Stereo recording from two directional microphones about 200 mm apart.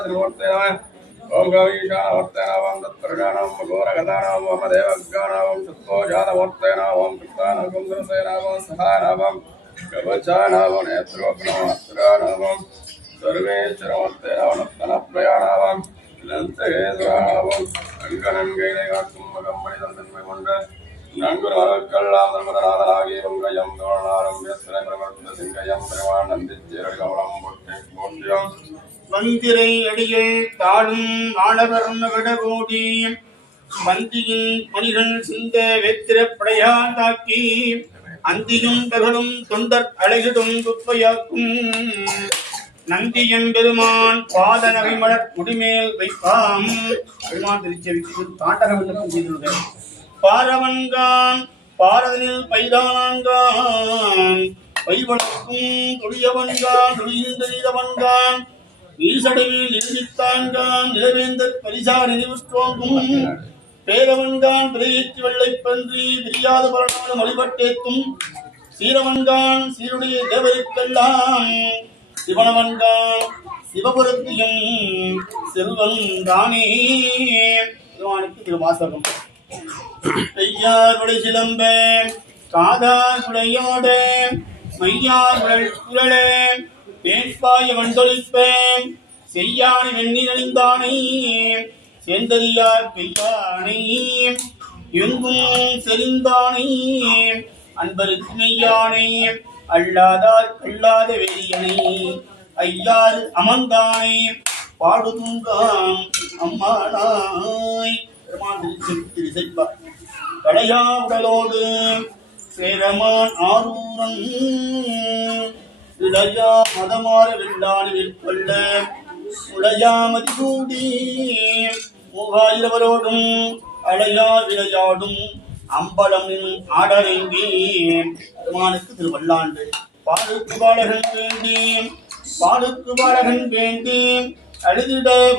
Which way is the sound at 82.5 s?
20° right (ahead or behind).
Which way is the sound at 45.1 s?
15° right (ahead or behind).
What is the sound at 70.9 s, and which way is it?
Speech, 20° right (ahead or behind).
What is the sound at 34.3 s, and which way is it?
Speech, 10° right (ahead or behind).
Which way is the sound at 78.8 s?
20° right (ahead or behind).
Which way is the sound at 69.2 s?
20° right (ahead or behind).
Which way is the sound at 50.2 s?
5° right (ahead or behind).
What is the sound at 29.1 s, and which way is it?
Speech, 20° right (ahead or behind).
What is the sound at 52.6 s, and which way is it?
Mantra, 10° right (ahead or behind).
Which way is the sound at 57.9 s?
20° right (ahead or behind).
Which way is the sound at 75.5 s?
20° right (ahead or behind).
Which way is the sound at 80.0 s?
Centre (ahead or behind).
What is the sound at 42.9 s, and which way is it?
Speech, 15° right (ahead or behind).